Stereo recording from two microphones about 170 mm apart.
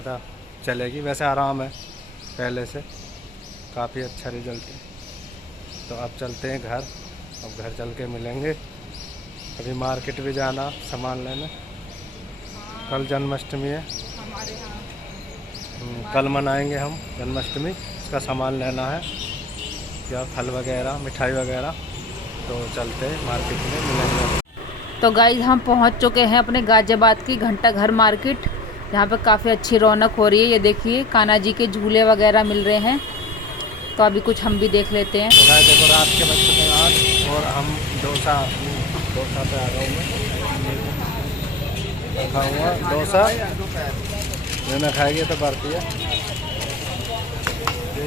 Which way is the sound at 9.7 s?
10° left (ahead or behind).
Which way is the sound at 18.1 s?
5° left (ahead or behind).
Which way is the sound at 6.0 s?
5° left (ahead or behind).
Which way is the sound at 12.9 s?
5° left (ahead or behind).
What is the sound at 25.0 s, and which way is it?
Speech, 25° left (ahead or behind).